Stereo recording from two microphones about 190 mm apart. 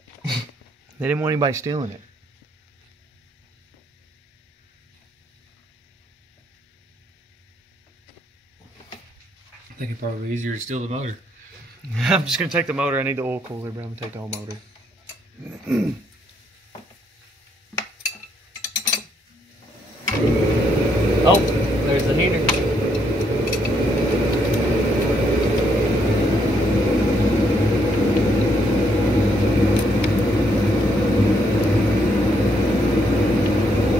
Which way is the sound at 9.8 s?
45° right (ahead or behind).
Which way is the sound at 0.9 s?
10° right (ahead or behind).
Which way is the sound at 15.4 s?
5° right (ahead or behind).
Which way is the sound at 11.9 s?
5° right (ahead or behind).